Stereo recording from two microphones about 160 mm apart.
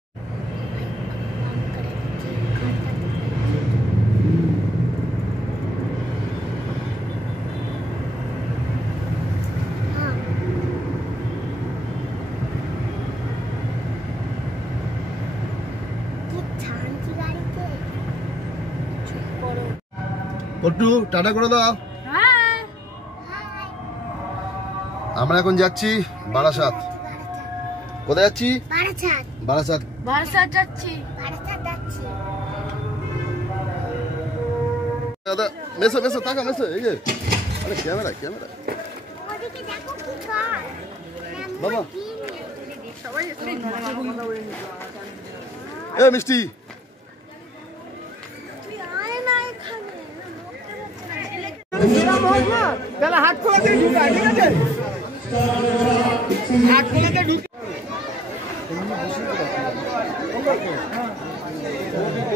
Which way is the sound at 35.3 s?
5° left (ahead or behind).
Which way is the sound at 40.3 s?
10° right (ahead or behind).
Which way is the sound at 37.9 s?
20° left (ahead or behind).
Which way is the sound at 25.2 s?
Centre (ahead or behind).